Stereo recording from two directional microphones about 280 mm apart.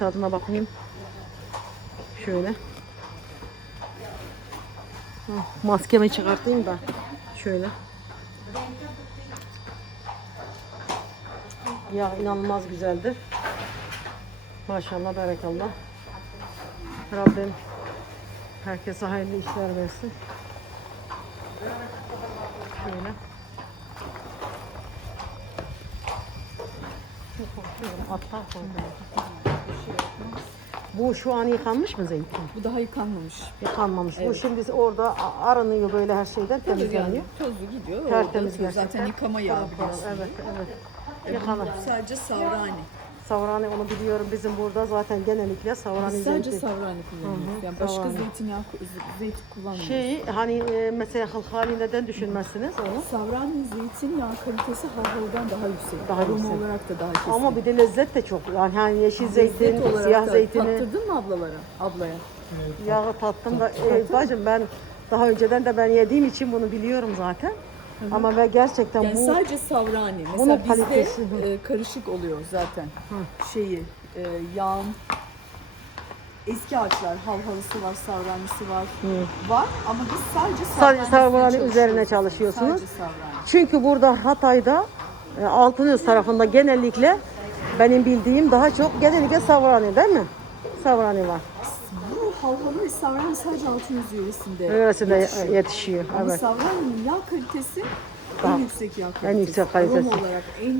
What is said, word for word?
Tadına bakayım. Şöyle. Maskemi çıkartayım da. Şöyle. Ya inanılmaz güzeldir. Maşallah, berekallah. Rabbim herkese hayırlı işler versin. Şöyle. Bu şu an yıkanmış mı zeytin? Bu daha yıkanmamış. Yıkanmamış. Evet. Bu şimdi orada aranıyor böyle her şeyden, temizleniyor. Yani, tozu gidiyor. Tertemiz gerçekten. Zaten yıkama yağı biliyorsun. Evet, evet. evet. Yıkanır. Sadece savrani. Savrani, onu biliyorum. Bizim burada zaten genellikle savrani zeytin. Sadece savrani kullanıyoruz. Yani başka zeytinyağı, zeytin kullanmıyoruz. Şey, hani mesela halhali neden düşünmezsiniz onu? Savrani zeytinyağı kalitesi halhaliden daha yüksek. Daha Aroma yüksek. olarak da daha kesin. Ama bir de lezzet de çok. Yani hani yeşil zeytin, siyah zeytini. Tattırdın mı ablalara? Ablaya. Evet. Yağı tattım da. E, bacım ben daha önceden de ben yediğim için bunu biliyorum zaten. Hı hı. Ama ve gerçekten yani bu sadece savrani. Mesela bizde e, karışık oluyor zaten. Hı. Şeyi, e, yağın eski ağaçlar, halhalısı var, savranisi var. Hı. Var ama biz sadece savrani, sadece savrani üzerine çalışıyorsunuz. Sadece savrani. Çünkü burada Hatay'da e, Altınöz tarafında genellikle benim bildiğim daha çok genellikle savrani değil mi? Savrani var. Halhalı ve savrani sadece Altınöz yöresinde yetişiyor. yetişiyor. Ama evet. Savraninin yağ kalitesi daha en yüksek yağ kalitesi. En yüksek kalitesi. Aroma olarak en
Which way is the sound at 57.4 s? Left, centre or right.
Centre.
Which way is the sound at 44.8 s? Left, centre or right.
Centre.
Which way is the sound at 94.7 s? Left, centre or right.
Centre.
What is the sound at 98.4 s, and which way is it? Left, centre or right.
A woman's voice, centre.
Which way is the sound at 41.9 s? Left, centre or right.
Right.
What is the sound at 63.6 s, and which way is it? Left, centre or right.
A woman's voice, centre.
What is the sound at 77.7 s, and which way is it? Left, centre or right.
Speech, centre.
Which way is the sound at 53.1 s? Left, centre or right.
Centre.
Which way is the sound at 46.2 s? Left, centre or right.
Right.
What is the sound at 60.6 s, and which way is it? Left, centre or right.
A woman's voice, centre.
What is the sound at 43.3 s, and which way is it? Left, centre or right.
Speech, centre.